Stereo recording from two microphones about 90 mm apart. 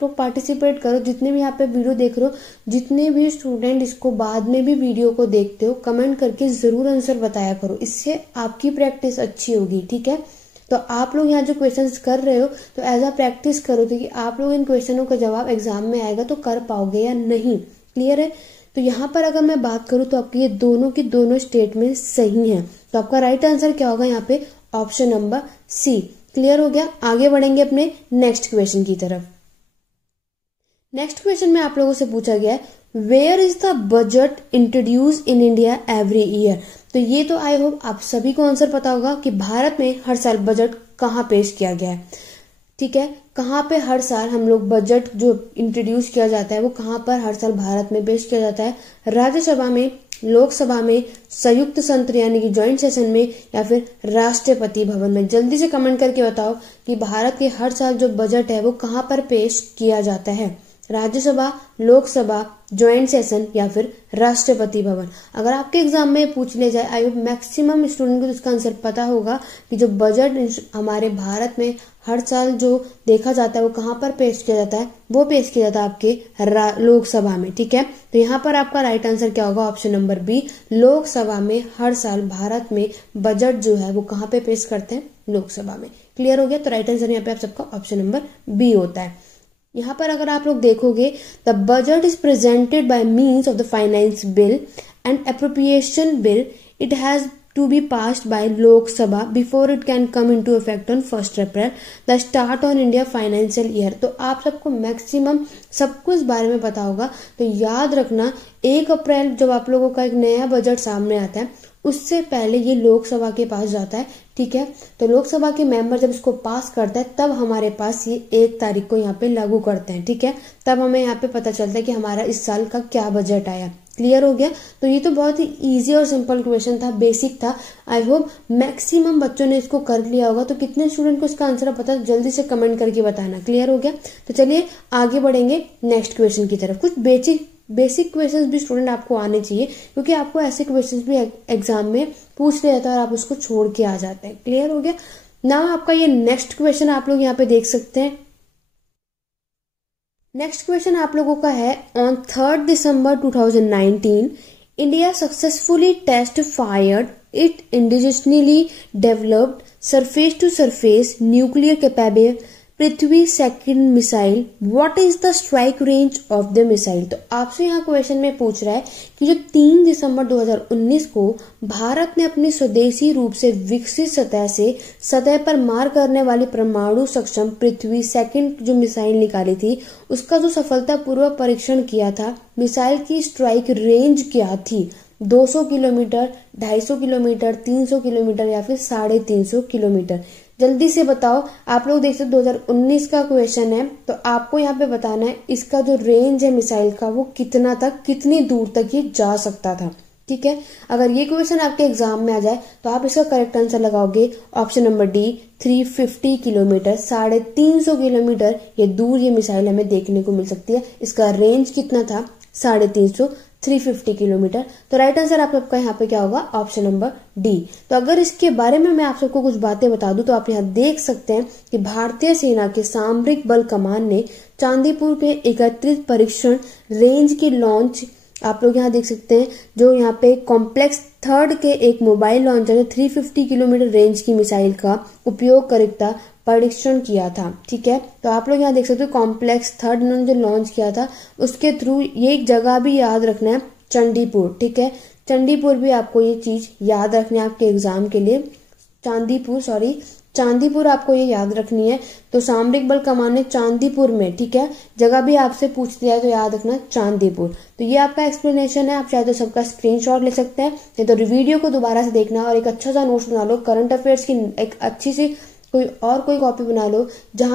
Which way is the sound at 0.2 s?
30° left (ahead or behind).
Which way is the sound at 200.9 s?
30° left (ahead or behind).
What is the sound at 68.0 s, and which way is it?
A woman's voice, 35° left (ahead or behind).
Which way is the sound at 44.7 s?
25° left (ahead or behind).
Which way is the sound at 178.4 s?
30° left (ahead or behind).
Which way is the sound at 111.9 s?
30° left (ahead or behind).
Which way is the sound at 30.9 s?
30° left (ahead or behind).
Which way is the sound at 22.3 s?
30° left (ahead or behind).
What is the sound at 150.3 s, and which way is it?
A woman's voice, 30° left (ahead or behind).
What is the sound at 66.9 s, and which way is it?
A woman's voice, 30° left (ahead or behind).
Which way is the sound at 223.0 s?
35° left (ahead or behind).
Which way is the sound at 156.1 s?
25° left (ahead or behind).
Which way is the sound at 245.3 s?
30° left (ahead or behind).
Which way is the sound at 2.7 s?
40° left (ahead or behind).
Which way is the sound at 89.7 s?
35° left (ahead or behind).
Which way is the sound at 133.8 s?
30° left (ahead or behind).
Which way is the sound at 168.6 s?
40° left (ahead or behind).